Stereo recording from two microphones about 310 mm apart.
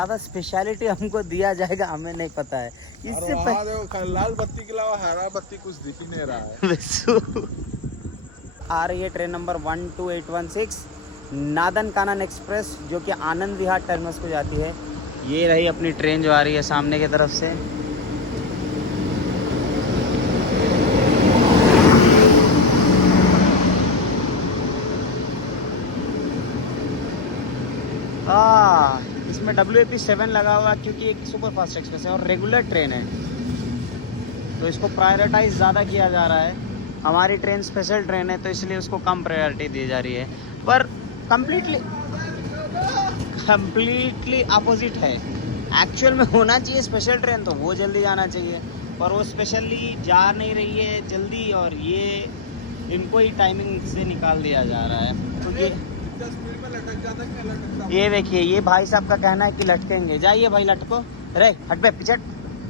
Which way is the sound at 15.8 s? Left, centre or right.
Centre.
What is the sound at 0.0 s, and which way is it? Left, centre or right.
Speech, centre.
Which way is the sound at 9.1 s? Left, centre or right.
Centre.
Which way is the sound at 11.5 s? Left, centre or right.
Centre.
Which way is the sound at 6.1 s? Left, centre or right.
Centre.